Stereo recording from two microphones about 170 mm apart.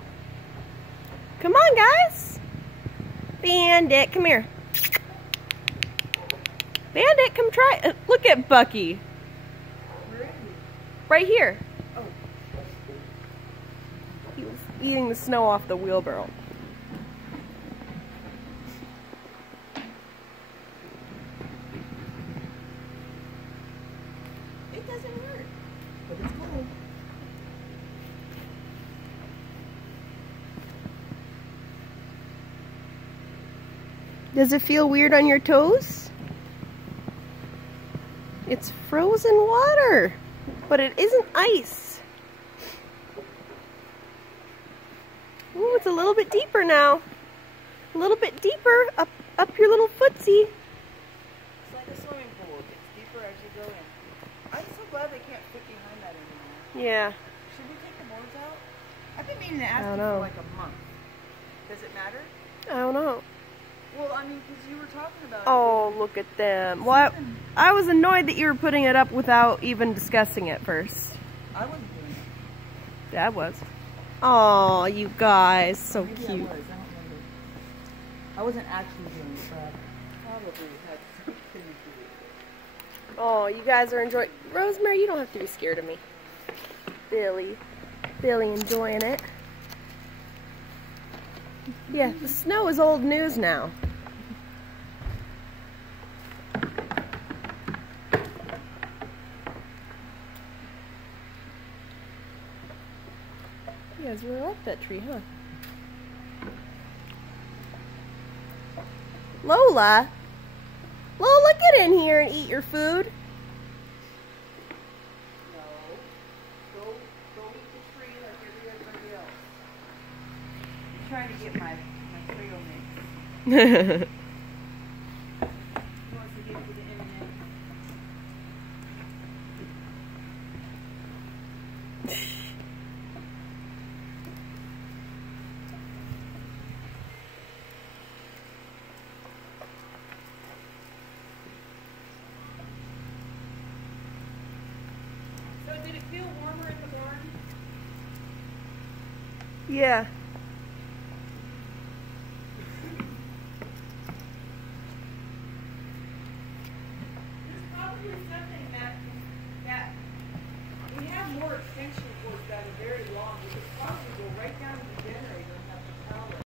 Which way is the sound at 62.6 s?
10° left (ahead or behind).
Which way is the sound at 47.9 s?
10° left (ahead or behind).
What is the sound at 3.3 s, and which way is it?
Speech, 15° left (ahead or behind).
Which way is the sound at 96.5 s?
10° left (ahead or behind).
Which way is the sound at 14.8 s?
15° left (ahead or behind).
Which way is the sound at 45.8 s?
10° left (ahead or behind).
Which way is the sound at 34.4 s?
20° left (ahead or behind).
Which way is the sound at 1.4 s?
10° left (ahead or behind).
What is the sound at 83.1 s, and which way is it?
Speech, 20° left (ahead or behind).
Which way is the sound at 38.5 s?
15° left (ahead or behind).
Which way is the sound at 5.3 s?
10° left (ahead or behind).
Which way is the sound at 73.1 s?
15° left (ahead or behind).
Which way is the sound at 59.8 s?
15° left (ahead or behind).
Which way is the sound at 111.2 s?
20° left (ahead or behind).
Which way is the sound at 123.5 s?
15° left (ahead or behind).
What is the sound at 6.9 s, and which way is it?
Speech, 5° left (ahead or behind).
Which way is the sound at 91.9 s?
20° left (ahead or behind).